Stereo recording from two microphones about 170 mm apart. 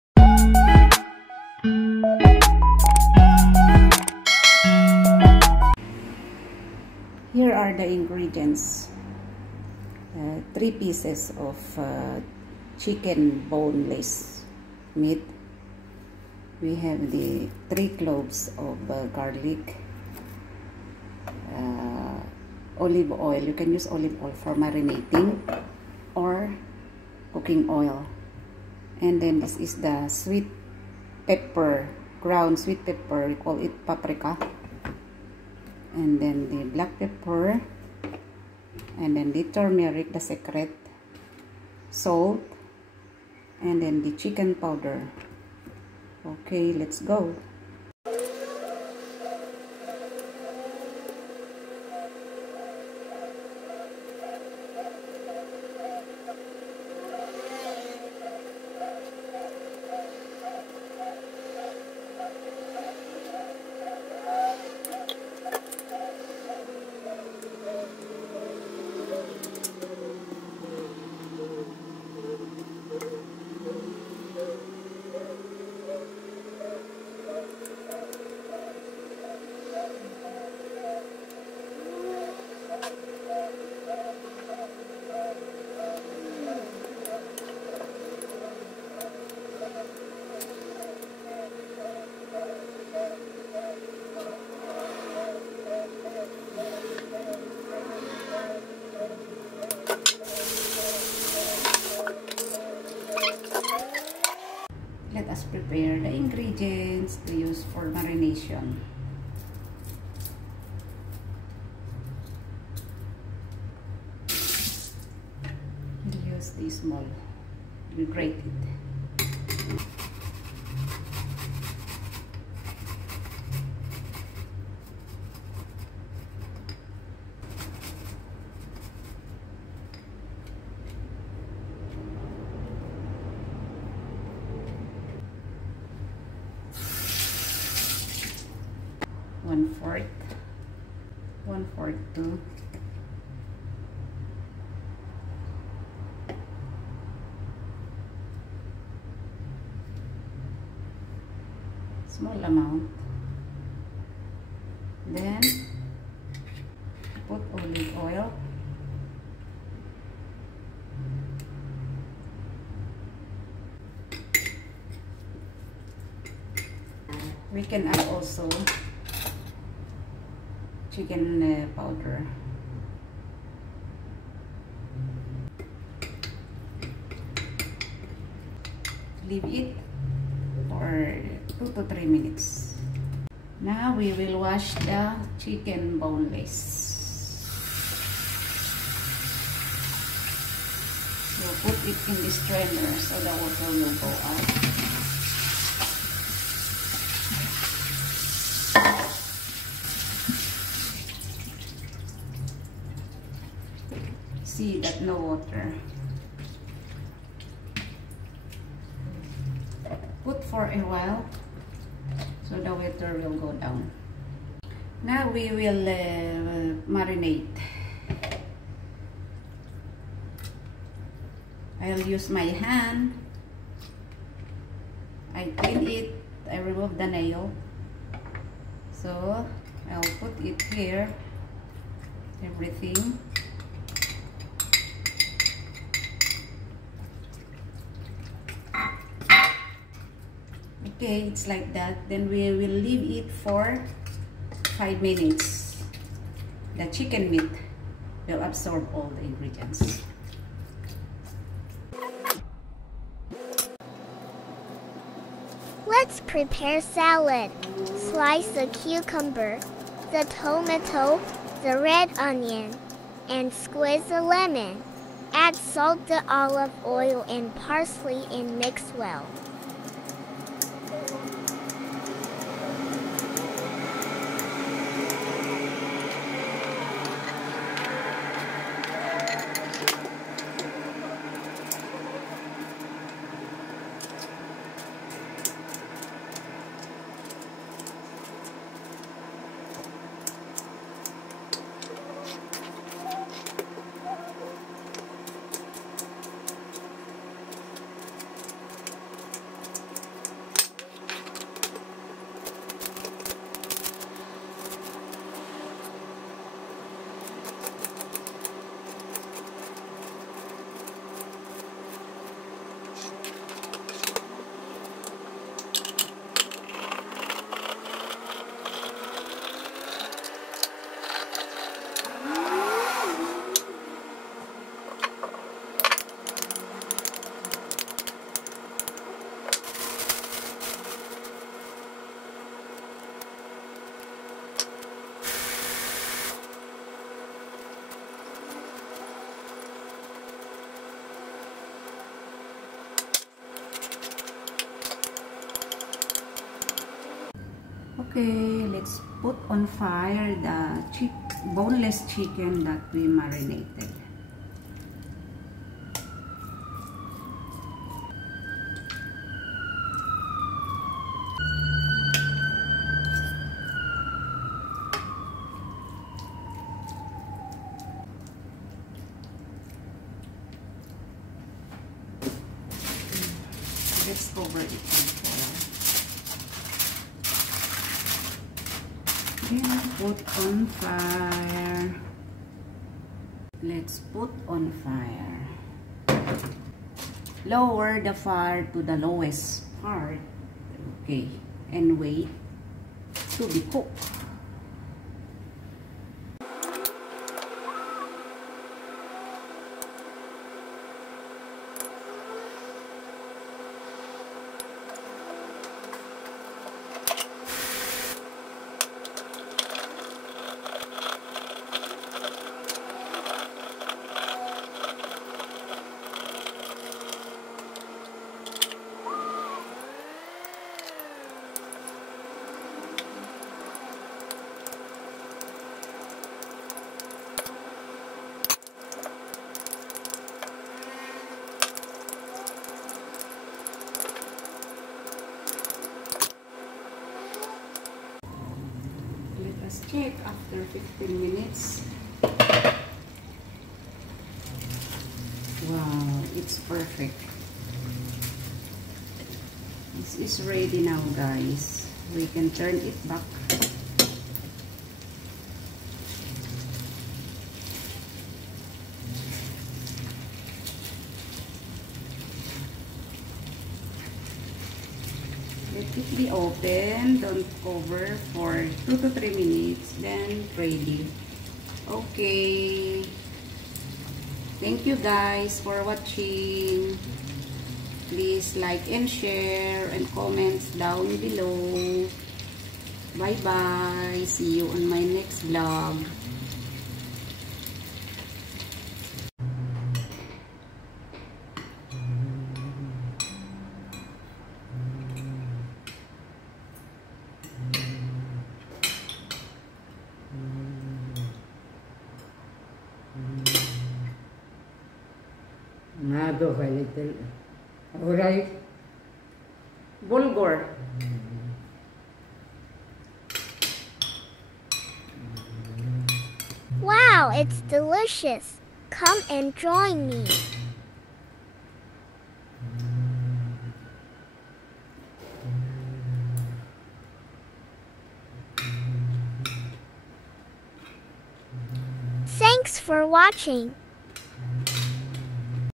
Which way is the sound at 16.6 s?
20° right (ahead or behind).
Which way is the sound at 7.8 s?
15° right (ahead or behind).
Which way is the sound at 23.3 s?
15° right (ahead or behind).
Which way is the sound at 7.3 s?
20° right (ahead or behind).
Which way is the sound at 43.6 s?
10° right (ahead or behind).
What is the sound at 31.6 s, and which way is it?
A woman's voice, 25° right (ahead or behind).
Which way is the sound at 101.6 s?
Centre (ahead or behind).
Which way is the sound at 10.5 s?
15° right (ahead or behind).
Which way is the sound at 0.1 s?
Centre (ahead or behind).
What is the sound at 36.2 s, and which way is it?
Speech, 15° right (ahead or behind).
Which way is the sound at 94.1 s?
5° right (ahead or behind).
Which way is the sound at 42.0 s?
15° right (ahead or behind).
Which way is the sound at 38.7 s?
15° right (ahead or behind).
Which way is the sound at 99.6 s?
Centre (ahead or behind).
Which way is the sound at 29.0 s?
15° right (ahead or behind).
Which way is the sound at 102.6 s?
Centre (ahead or behind).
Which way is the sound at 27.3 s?
20° right (ahead or behind).